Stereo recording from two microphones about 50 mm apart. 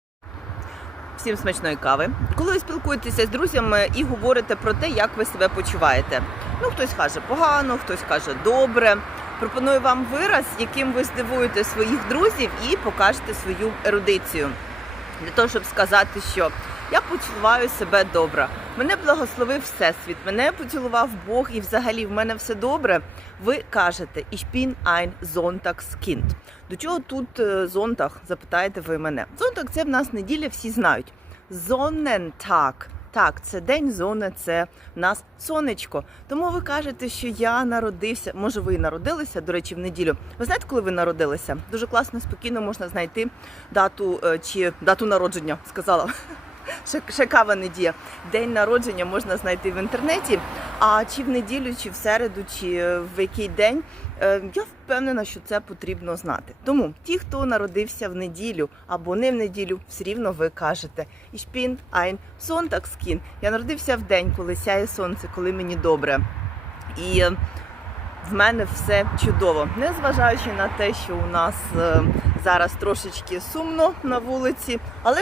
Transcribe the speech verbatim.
Всім смачної кави. Коли ви спілкуєтеся з друзями і говорите про те, як ви себе почуваєте. Ну, хтось каже погано, хтось каже добре. Пропоную вам вираз, яким ви здивуєте своїх друзів і покажете свою ерудицію. Для того, щоб сказати, що я почуваю себе добре. Мене благословив Всесвіт, мене поцілував Бог і взагалі в мене все добре. Ви кажете «Ich bin ein Sonntagskind». До чого тут Зонтаг, запитаєте ви мене. Зонтаг – це в нас неділя, всі знають. Sonnentag. Так, це день зони, це в нас сонечко. Тому ви кажете, що я народився, може ви і народилися, до речі, в неділю. Ви знаєте, коли ви народилися? Дуже класно, спокійно можна знайти дату, чи дату народження, сказала. Ще кава неділя. День народження можна знайти в інтернеті, а чи в неділю, чи в середу, чи в який день, я впевнена, що це потрібно знати. Тому ті, хто народився в неділю або не в неділю, все рівно ви кажете «Ich bin ein Sonntagskind». Я народився в день, коли сяє сонце, коли мені добре. І в мене все чудово. Незважаючи на те, що у нас зараз трошечки сумно на вулиці, але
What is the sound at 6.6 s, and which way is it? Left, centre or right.
Speech, centre.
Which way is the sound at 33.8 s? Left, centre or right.
Left.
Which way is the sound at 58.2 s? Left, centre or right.
Centre.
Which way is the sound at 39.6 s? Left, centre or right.
Centre.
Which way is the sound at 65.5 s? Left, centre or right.
Left.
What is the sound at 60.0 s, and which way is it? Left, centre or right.
Speech, centre.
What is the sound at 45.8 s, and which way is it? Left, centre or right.
Speech, centre.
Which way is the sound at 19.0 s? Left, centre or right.
Centre.